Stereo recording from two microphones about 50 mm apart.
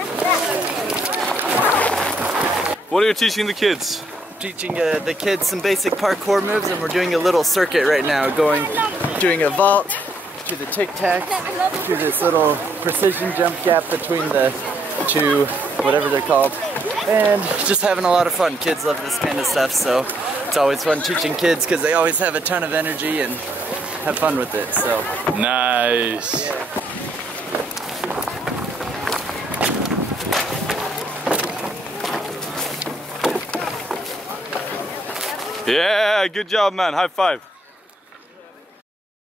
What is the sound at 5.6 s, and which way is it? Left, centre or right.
Speech, centre.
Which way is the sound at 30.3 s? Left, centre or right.
Centre.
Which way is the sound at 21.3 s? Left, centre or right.
Centre.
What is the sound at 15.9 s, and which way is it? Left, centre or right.
Speech, right.